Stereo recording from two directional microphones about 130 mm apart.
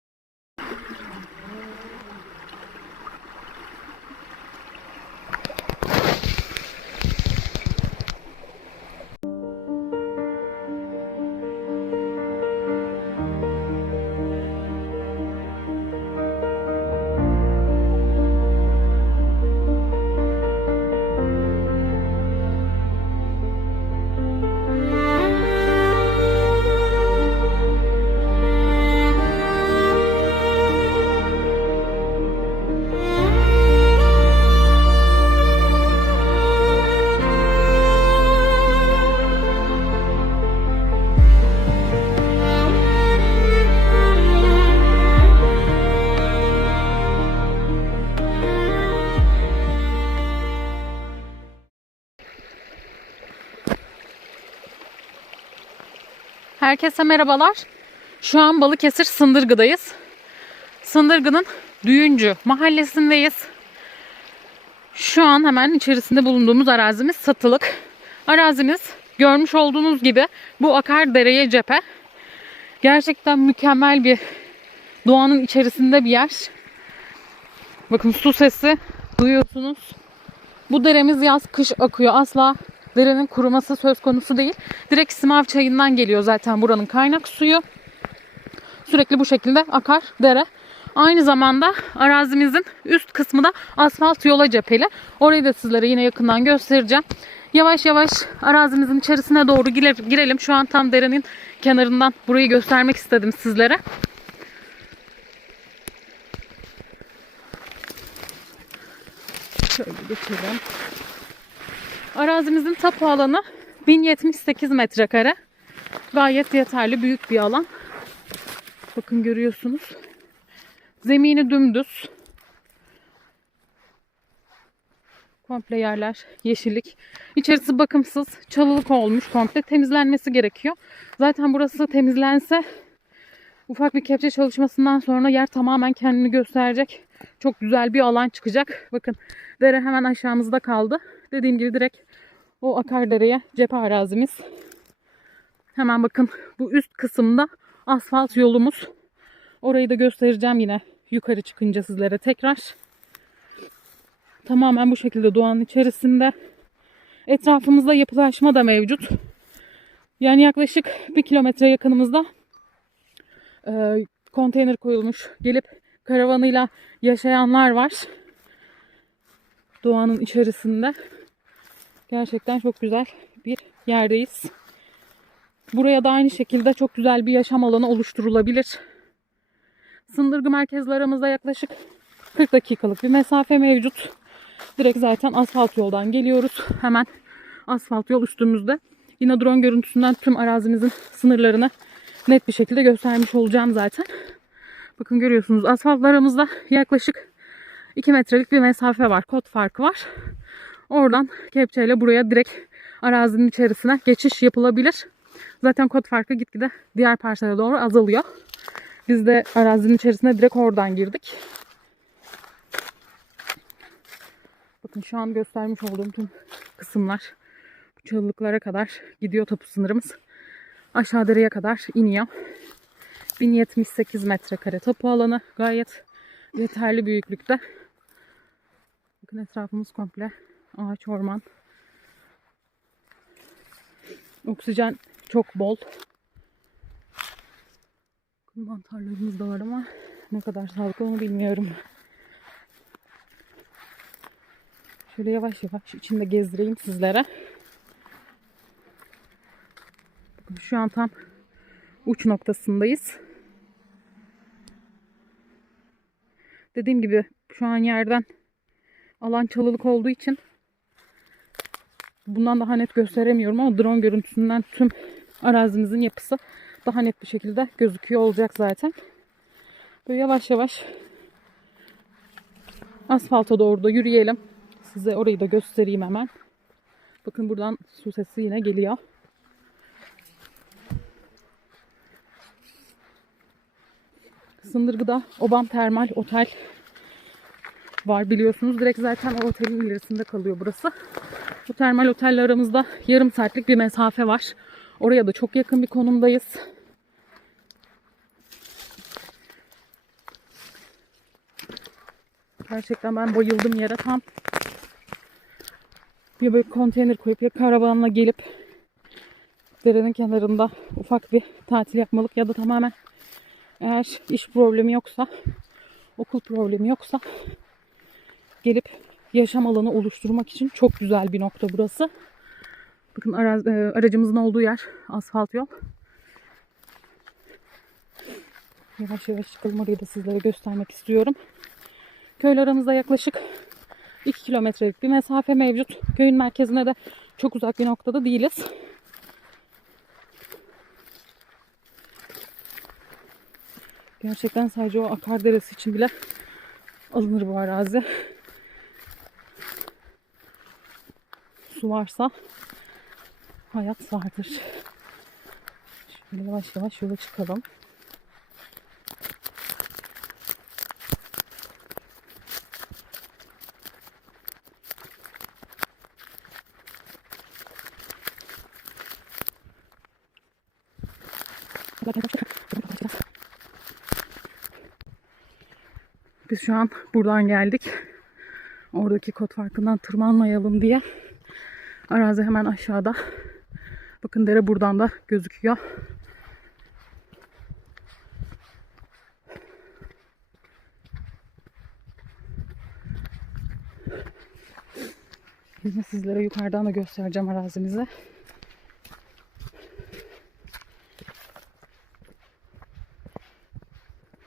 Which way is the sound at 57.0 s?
20° right (ahead or behind).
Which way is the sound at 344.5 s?
50° right (ahead or behind).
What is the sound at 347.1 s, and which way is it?
Speech, 50° right (ahead or behind).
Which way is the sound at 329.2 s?
45° right (ahead or behind).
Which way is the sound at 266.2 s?
30° right (ahead or behind).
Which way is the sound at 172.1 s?
45° right (ahead or behind).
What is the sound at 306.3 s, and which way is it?
Speech, 40° right (ahead or behind).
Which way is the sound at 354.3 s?
45° right (ahead or behind).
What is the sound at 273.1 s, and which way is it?
Speech, 45° right (ahead or behind).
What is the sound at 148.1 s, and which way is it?
Speech, 40° right (ahead or behind).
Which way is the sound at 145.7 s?
25° right (ahead or behind).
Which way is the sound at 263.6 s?
50° right (ahead or behind).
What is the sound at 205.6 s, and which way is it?
Speech, 20° right (ahead or behind).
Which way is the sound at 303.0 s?
20° right (ahead or behind).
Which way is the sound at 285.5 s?
35° right (ahead or behind).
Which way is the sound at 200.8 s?
25° right (ahead or behind).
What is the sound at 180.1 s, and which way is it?
Speech, 40° right (ahead or behind).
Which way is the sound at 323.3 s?
15° right (ahead or behind).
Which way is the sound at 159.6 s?
55° right (ahead or behind).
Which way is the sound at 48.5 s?
Centre (ahead or behind).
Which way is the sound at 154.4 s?
55° right (ahead or behind).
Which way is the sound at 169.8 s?
60° right (ahead or behind).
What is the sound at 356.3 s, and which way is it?
Speech, 35° right (ahead or behind).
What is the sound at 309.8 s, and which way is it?
Speech, 40° right (ahead or behind).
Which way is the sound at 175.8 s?
65° right (ahead or behind).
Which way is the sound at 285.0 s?
35° right (ahead or behind).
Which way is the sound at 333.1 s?
40° right (ahead or behind).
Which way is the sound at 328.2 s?
40° right (ahead or behind).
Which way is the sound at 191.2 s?
50° right (ahead or behind).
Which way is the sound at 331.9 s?
40° right (ahead or behind).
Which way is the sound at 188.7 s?
45° right (ahead or behind).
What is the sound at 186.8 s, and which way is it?
Speech, 30° right (ahead or behind).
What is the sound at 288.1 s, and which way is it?
Speech, 40° right (ahead or behind).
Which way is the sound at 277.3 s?
40° right (ahead or behind).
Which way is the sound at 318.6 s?
50° right (ahead or behind).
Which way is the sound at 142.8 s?
35° right (ahead or behind).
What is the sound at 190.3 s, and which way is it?
Speech, 35° right (ahead or behind).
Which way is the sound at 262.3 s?
35° right (ahead or behind).